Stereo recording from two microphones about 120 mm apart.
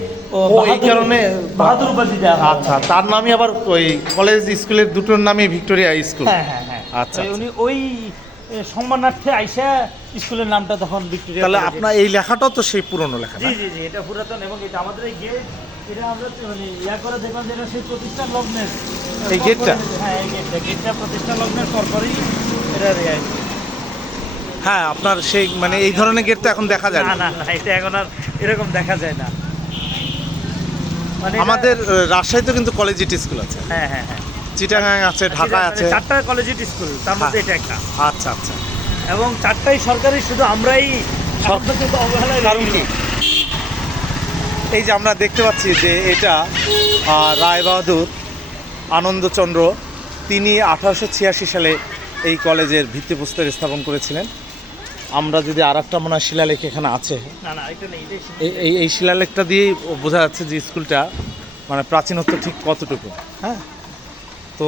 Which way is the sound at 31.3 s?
5° left (ahead or behind).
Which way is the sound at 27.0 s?
10° right (ahead or behind).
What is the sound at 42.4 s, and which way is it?
Speech, 20° right (ahead or behind).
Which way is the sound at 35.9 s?
20° right (ahead or behind).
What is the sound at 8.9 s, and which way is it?
A man's voice, 5° right (ahead or behind).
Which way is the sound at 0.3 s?
10° right (ahead or behind).